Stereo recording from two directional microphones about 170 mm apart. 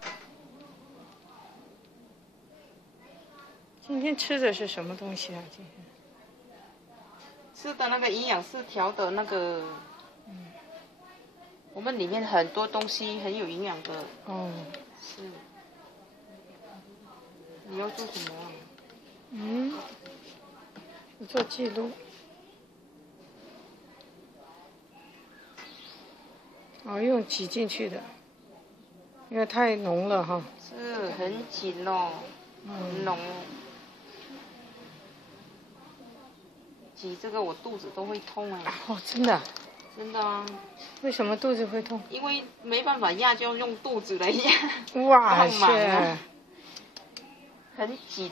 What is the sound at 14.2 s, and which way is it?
A woman's voice, centre (ahead or behind).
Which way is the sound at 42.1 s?
30° right (ahead or behind).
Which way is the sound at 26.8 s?
5° right (ahead or behind).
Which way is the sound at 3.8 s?
5° right (ahead or behind).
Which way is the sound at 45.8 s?
5° right (ahead or behind).